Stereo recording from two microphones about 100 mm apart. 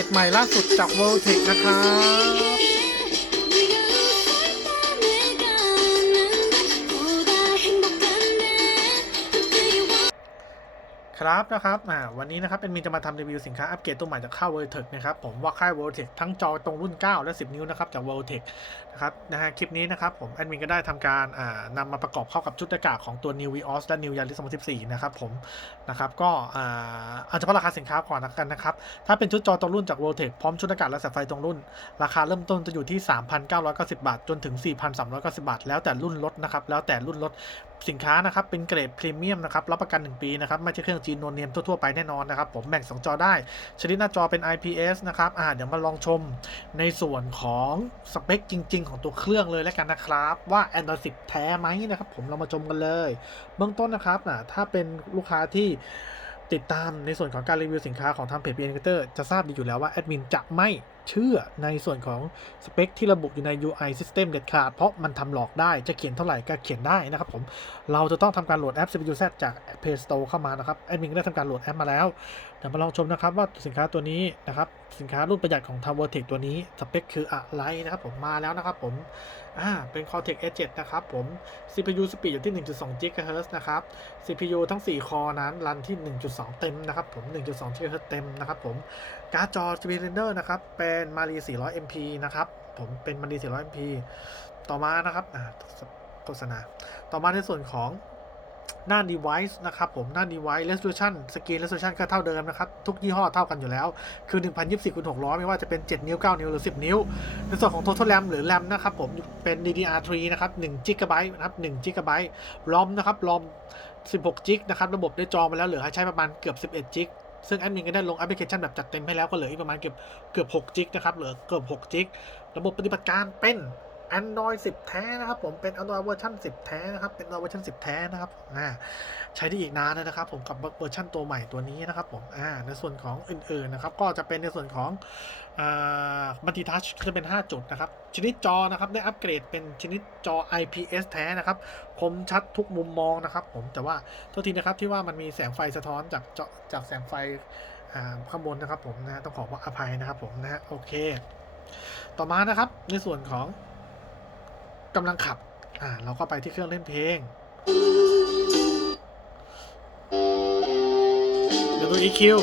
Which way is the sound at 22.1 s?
50° left (ahead or behind).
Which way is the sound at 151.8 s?
55° left (ahead or behind).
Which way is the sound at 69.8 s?
50° left (ahead or behind).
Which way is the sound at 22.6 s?
65° left (ahead or behind).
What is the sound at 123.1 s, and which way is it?
A woman's voice, 30° left (ahead or behind).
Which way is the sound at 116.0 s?
55° left (ahead or behind).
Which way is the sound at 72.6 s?
90° left.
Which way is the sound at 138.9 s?
90° left.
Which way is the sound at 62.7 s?
70° left (ahead or behind).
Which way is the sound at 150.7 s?
70° left (ahead or behind).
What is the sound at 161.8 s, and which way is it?
Speech, 90° left.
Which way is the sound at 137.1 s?
90° left.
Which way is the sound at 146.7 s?
40° left (ahead or behind).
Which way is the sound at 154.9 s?
60° left (ahead or behind).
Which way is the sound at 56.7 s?
45° left (ahead or behind).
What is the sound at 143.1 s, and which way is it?
A man's voice, 40° left (ahead or behind).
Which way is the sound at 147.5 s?
50° left (ahead or behind).